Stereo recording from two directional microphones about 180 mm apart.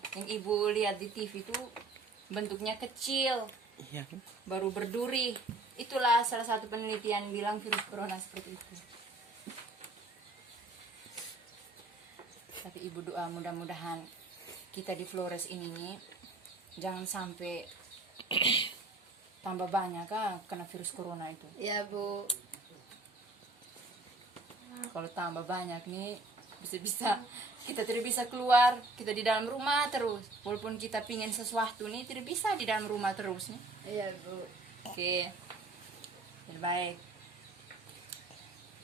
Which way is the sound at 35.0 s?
20° right (ahead or behind).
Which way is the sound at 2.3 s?
Centre (ahead or behind).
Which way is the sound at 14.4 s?
15° left (ahead or behind).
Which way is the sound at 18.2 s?
30° left (ahead or behind).